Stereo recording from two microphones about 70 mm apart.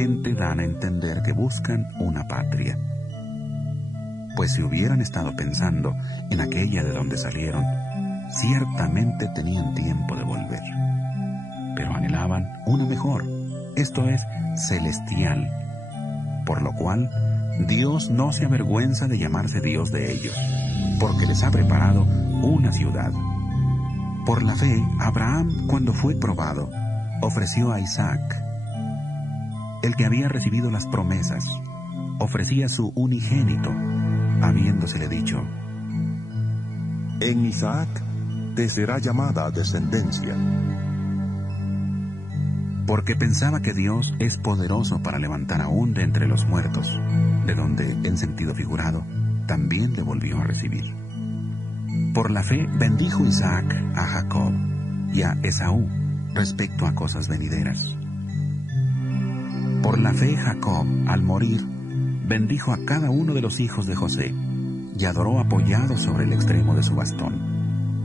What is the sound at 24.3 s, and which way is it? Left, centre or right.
Speech, left.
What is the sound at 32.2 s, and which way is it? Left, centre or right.
Speech, left.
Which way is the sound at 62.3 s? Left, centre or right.
Left.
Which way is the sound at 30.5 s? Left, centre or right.
Left.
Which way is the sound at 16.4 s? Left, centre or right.
Left.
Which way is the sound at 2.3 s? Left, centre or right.
Left.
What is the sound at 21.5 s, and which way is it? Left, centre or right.
Speech, left.